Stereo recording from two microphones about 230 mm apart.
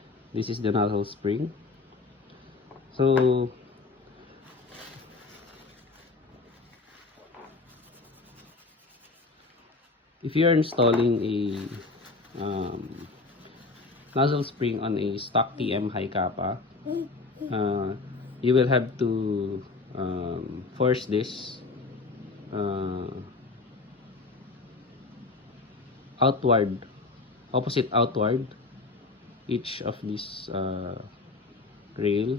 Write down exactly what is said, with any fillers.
This is the nozzle spring. So if you are installing a um, nozzle spring on a stock T M high kappa, uh, you will have to um, force this uh, outward, opposite outward, each of this uh, rail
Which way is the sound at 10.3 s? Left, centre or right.
Right.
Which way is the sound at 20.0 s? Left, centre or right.
Right.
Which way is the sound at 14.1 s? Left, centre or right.
Right.